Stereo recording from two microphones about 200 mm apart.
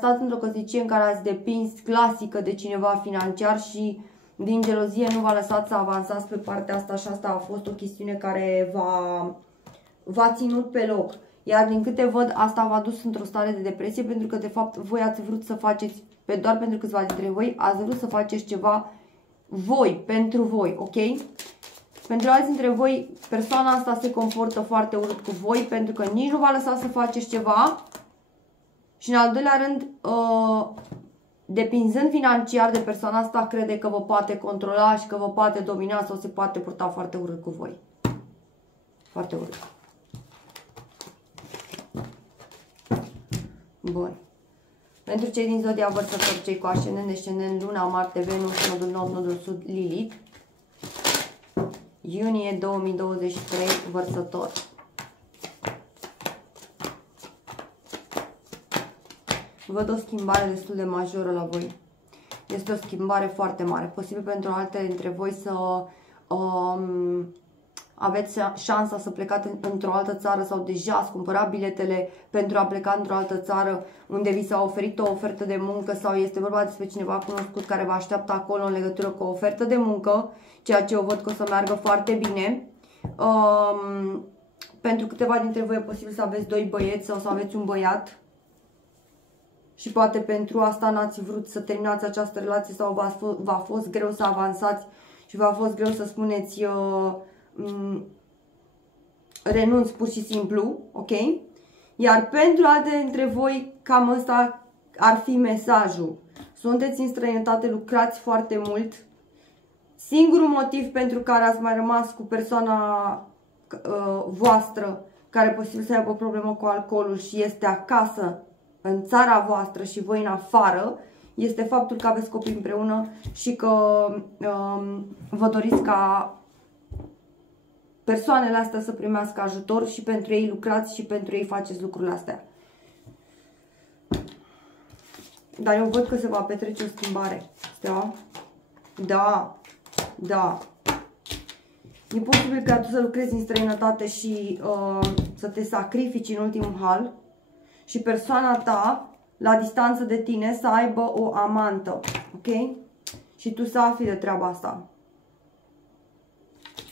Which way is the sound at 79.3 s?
Centre (ahead or behind).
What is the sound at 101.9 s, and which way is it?
Speech, 5° right (ahead or behind).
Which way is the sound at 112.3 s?
5° right (ahead or behind).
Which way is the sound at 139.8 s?
30° left (ahead or behind).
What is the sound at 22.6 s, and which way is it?
Speech, centre (ahead or behind).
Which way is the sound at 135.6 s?
5° right (ahead or behind).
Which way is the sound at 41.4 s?
35° left (ahead or behind).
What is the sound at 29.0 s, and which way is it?
Speech, centre (ahead or behind).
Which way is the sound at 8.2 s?
5° right (ahead or behind).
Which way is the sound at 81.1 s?
25° left (ahead or behind).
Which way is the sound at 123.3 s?
5° right (ahead or behind).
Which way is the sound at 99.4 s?
10° right (ahead or behind).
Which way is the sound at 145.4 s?
5° right (ahead or behind).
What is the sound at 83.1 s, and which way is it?
Speech, centre (ahead or behind).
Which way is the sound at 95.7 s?
5° right (ahead or behind).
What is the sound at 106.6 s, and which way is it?
Speech, 10° right (ahead or behind).